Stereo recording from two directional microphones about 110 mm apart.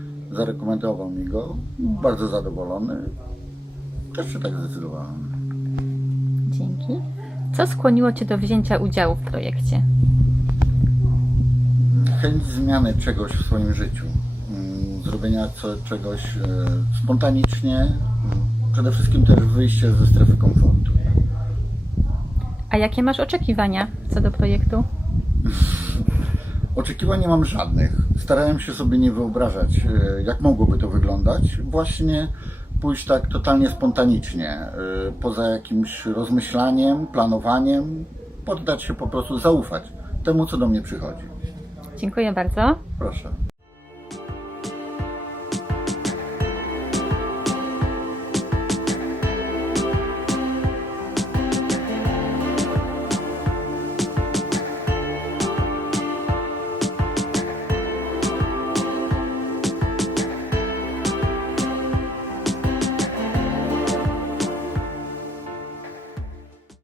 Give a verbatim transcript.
zarekomendował mi go, bardzo zadowolony. Też się tak zdecydowałem. Dzięki. Co skłoniło Cię do wzięcia udziału w projekcie? Chęć zmiany czegoś w swoim życiu. Zrobienia czegoś spontanicznie. Przede wszystkim też wyjście ze strefy komfortu. A jakie masz oczekiwania co do projektu? Oczekiwań nie mam żadnych. Starałem się sobie nie wyobrażać, jak mogłoby to wyglądać. Właśnie pójść tak totalnie spontanicznie, poza jakimś rozmyślaniem, planowaniem, poddać się po prostu, zaufać temu, co do mnie przychodzi. Dziękuję bardzo. Proszę.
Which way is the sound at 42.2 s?
10° right (ahead or behind).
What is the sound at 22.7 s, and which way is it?
Speech, 5° right (ahead or behind).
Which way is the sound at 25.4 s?
15° right (ahead or behind).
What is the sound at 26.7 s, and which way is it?
Speech, 15° right (ahead or behind).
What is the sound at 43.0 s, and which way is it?
Speech, 20° right (ahead or behind).